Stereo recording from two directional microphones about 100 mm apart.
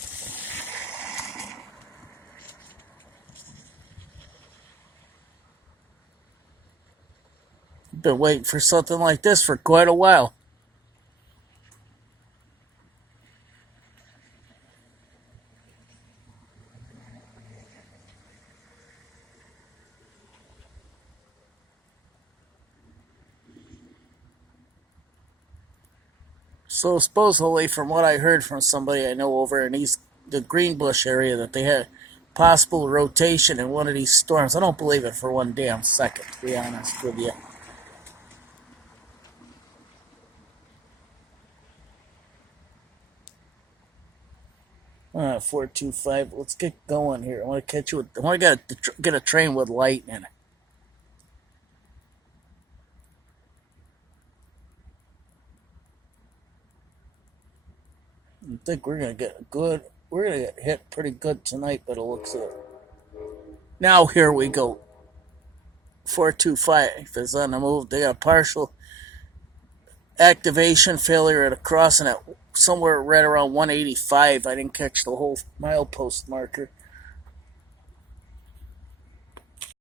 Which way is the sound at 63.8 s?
30° right (ahead or behind).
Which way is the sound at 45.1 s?
35° right (ahead or behind).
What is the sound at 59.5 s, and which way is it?
Speech, 35° right (ahead or behind).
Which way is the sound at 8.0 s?
35° right (ahead or behind).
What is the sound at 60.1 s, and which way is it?
Speech, 40° right (ahead or behind).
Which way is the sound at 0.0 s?
15° right (ahead or behind).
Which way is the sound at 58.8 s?
50° right (ahead or behind).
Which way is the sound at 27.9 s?
35° right (ahead or behind).